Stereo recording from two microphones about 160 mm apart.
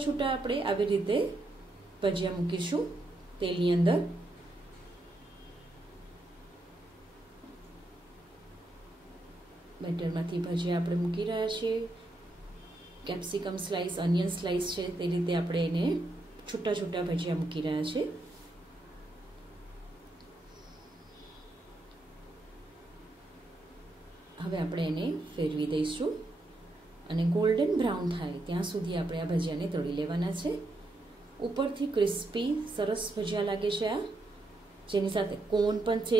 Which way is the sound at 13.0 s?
30° right (ahead or behind).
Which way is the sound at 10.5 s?
30° right (ahead or behind).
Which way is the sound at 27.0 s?
30° right (ahead or behind).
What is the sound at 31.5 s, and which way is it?
A woman's voice, 30° right (ahead or behind).